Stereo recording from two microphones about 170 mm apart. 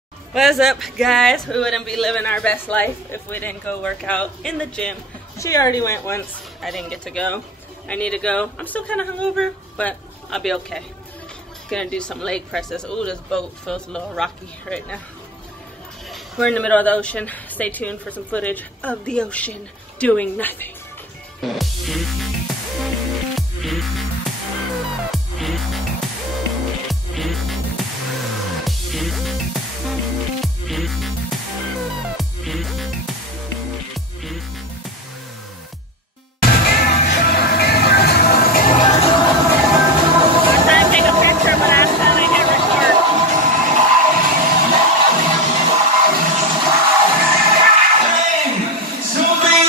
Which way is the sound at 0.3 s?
Centre (ahead or behind).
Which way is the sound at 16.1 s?
Centre (ahead or behind).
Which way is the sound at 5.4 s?
20° left (ahead or behind).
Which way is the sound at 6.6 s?
Centre (ahead or behind).